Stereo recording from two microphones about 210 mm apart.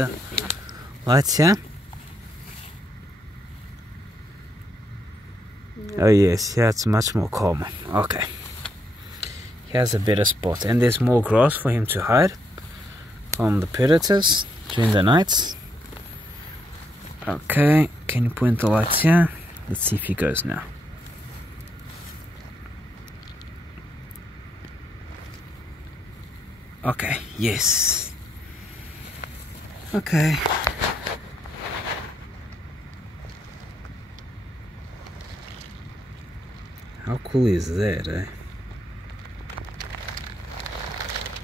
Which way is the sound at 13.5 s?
15° right (ahead or behind).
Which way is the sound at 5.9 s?
15° right (ahead or behind).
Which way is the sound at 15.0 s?
20° right (ahead or behind).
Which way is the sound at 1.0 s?
20° right (ahead or behind).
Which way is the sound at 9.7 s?
15° right (ahead or behind).